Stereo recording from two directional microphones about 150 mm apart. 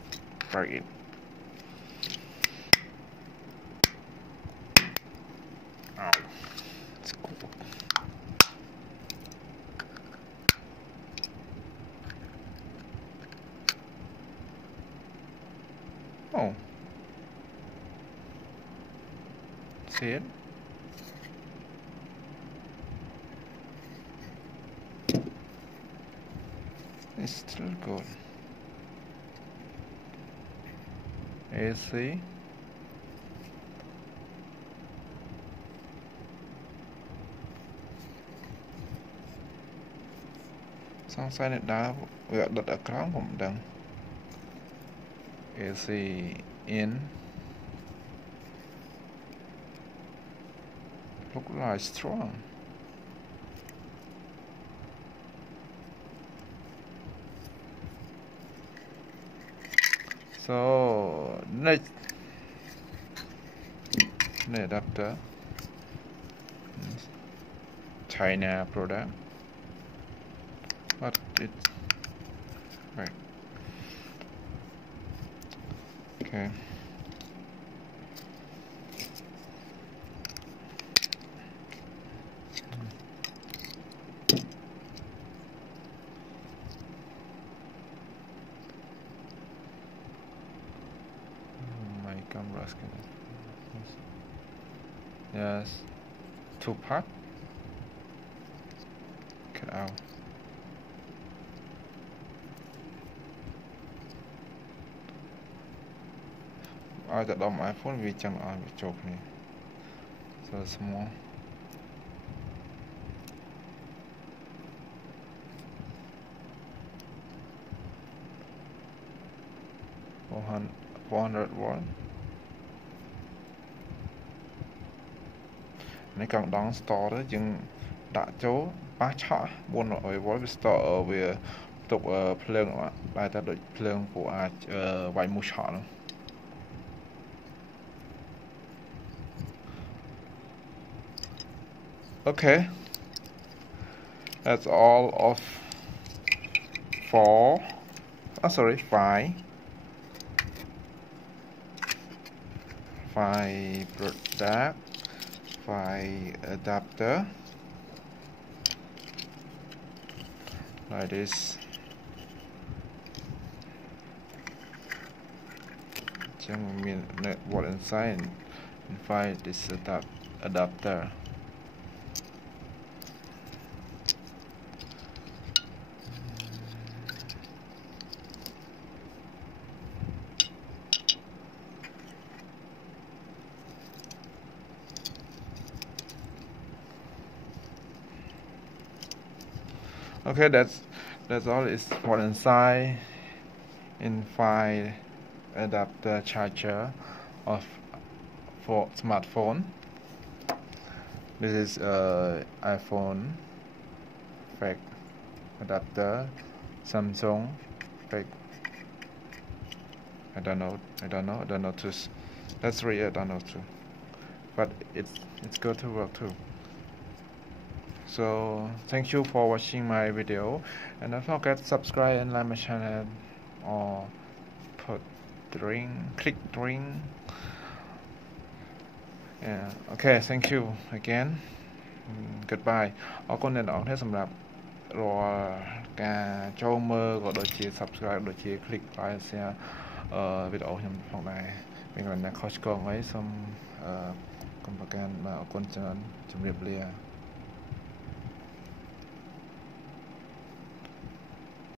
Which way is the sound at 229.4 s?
10° right (ahead or behind).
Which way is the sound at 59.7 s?
5° left (ahead or behind).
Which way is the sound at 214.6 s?
10° right (ahead or behind).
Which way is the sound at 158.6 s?
30° left (ahead or behind).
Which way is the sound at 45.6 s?
5° right (ahead or behind).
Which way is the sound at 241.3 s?
20° right (ahead or behind).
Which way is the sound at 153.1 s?
5° right (ahead or behind).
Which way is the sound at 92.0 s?
15° right (ahead or behind).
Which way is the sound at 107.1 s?
Centre (ahead or behind).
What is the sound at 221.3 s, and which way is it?
Speech, 10° right (ahead or behind).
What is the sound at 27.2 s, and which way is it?
Speech, centre (ahead or behind).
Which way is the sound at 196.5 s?
15° right (ahead or behind).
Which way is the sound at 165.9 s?
5° left (ahead or behind).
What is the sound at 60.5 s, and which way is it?
Speech, 15° right (ahead or behind).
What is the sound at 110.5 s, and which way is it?
Speech, 5° right (ahead or behind).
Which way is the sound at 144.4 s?
5° right (ahead or behind).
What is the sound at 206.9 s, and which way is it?
Speech, 15° right (ahead or behind).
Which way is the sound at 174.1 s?
15° left (ahead or behind).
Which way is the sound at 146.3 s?
10° right (ahead or behind).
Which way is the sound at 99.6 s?
10° right (ahead or behind).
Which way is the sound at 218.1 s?
5° right (ahead or behind).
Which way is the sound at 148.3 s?
15° right (ahead or behind).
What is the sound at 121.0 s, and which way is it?
Speech, 5° right (ahead or behind).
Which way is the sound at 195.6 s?
20° left (ahead or behind).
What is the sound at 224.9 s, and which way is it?
Speech, 10° right (ahead or behind).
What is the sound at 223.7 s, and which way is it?
Speech, 10° left (ahead or behind).